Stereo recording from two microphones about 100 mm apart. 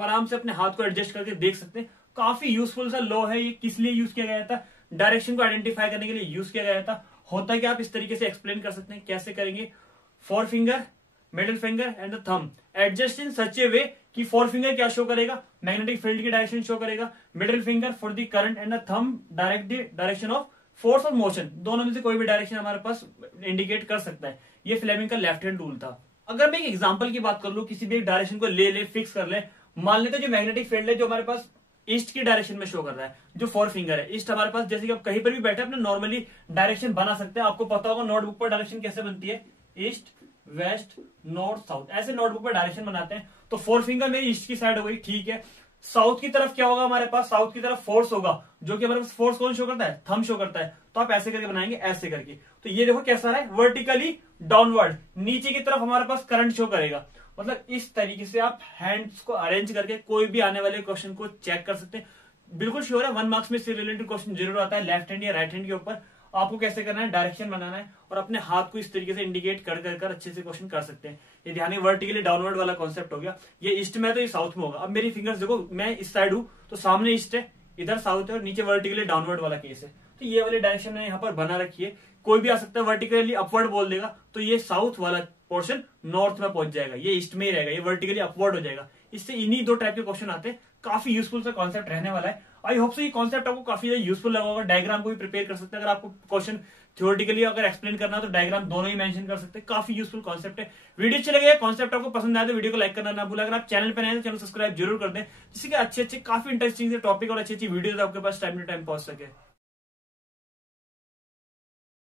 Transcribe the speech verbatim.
आराम से अपने हाथ को एडजस्ट करके देख सकते हैं। काफी यूजफुल सा लॉ है ये। किस लिए यूज किया गया था? डायरेक्शन को आइडेंटिफाई करने के लिए यूज किया गया था। होता क्या, आप इस तरीके से एक्सप्लेन कर सकते हैं। कैसे करेंगे? Four finger, middle finger and the thumb adjust in सच ए वे कि फोर फिंगर क्या शो करेगा? मैग्नेटिक फील्ड की डायरेक्शन शो करेगा। Middle finger for the current and the thumb direct the direction of force और मोशन। दोनों में से कोई भी डायरेक्शन हमारे पास इंडिकेट कर सकता है। ये फ्लेमिंग का लेफ्ट हैंड रूल था। अगर मैं एक एग्जांपल की बात कर लूं, किसी भी एक डायरेक्शन को ले ले फिक्स कर ले, मान लेते जो मैग्नेटिक फील्ड है जो हमारे पास ईस्ट की डायरेक्शन में शो कर रहा है, जो फोर फिंगर है ईस्ट हमारे पास, जैसे कि आप कहीं पर भी बैठे अपने नॉर्मली डायरेक्शन बना सकते हैं। आपको पता होगा नोटबुक पर डायरेक्शन कैसे बनती है, ईस्ट वेस्ट नॉर्थ साउथ, ऐसे नोटबुक पर डायरेक्शन बनाते हैं। तो फोर फिंगर मेरी ईस्ट की साइड हो गई, ठीक है। साउथ की तरफ क्या होगा हमारे पास? साउथ की तरफ फोर्स होगा, जो कि हमारे पास फोर्स कौन शो करता है? थंब शो करता है। तो आप ऐसे करके बनाएंगे, ऐसे करके। तो ये देखो कैसा रहा है, वर्टिकली डाउनवर्ड, नीचे की तरफ हमारे पास करंट शो करेगा। मतलब इस तरीके से आप हैंड्स को अरेंज करके कोई भी आने वाले क्वेश्चन को चेक कर सकते हैं। बिल्कुल श्योर है वन मार्क्स में इससे रिलेटेड क्वेश्चन जरूर आता है, लेफ्ट हैंड या राइट हैंड के ऊपर। आपको कैसे करना है? डायरेक्शन बनाना है और अपने हाथ को इस तरीके से इंडिकेट कर कर कर अच्छे से क्वेश्चन कर सकते हैं। ये ध्यान है, वर्टिकली डाउनवर्ड वाला कॉन्सेप्ट हो गया। ये ईस्ट में है तो ये साउथ में होगा। अब मेरी फिंगर्स देखो, मैं इस साइड हूं तो सामने ईस्ट है, इधर साउथ है और नीचे वर्टिकली डाउनवर्ड वाला केस है। तो ये वाली डायरेक्शन मैंने यहाँ पर बना रखी है। कोई भी आ सकता है वर्टिकली अपवर्ड बोल देगा तो ये साउथ वाला पोर्शन नॉर्थ में पहुंच जाएगा, ये ईस्ट में ही रहेगा, ये वर्टिकली अपवर्ड हो जाएगा। इससे इन्हीं दो टाइप के क्वेश्चन आते हैं। काफी यूजफुल सा कॉन्सेप्ट रहने वाला है। आई होप सो ये कॉन्सेप्ट आपको काफी ज्यादा यूजफुल लगा होगा। डायग्राम को भी प्रिपेयर कर सकते हैं। अगर आपको क्वेश्चन थ्योरेटिकली अगर एक्सप्लेन करना है तो डायग्राम दोनों ही मेंशन कर सकते हैं। काफी यूजफुल कॉन्सेप्ट है। वीडियो अच्छे लगे, कॉन्सेप्ट आपको पसंद आया तो वीडियो को लाइक करना ना भूलें। अगर आप चैनल पर नए हैं तो चैनल सब्सक्राइब जरूर कर दें, जिससे कि अच्छे अच्छे काफी इंटरेस्टिंग टॉपिक और अच्छी अच्छी वीडियो आपके पास टाइम टू टाइम पहुंच सके।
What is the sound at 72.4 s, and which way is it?
Speech, 15° left (ahead or behind).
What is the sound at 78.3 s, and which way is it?
Speech, 15° left (ahead or behind).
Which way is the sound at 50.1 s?
20° left (ahead or behind).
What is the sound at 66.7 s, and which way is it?
A man's voice, 20° right (ahead or behind).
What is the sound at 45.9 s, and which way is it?
A man's voice, 15° right (ahead or behind).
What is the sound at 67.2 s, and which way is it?
A man's voice, 20° right (ahead or behind).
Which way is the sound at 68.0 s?
10° left (ahead or behind).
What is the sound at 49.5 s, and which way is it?
A man's voice, 20° right (ahead or behind).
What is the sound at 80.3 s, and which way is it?
A man's voice, 20° right (ahead or behind).